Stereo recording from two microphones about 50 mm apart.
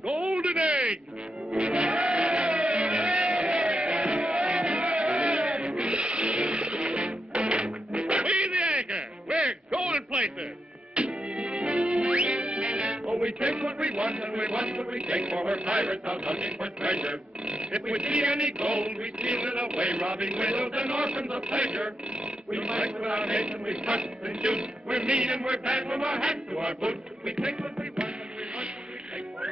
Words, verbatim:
Golden eggs! Weigh the anchor. We're going places. Oh, we take what we want and we want what we take, for we're pirates out hunting for treasure. If we see any gold, we steal it away, robbing widows and orphans of pleasure. We fight with our mates and we cuss and shoot. We're mean and we're bad from our hats to our boots. We take what we want and we want what we take.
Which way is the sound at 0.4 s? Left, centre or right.
Right.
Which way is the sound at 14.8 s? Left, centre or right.
Right.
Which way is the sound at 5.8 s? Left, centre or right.
Right.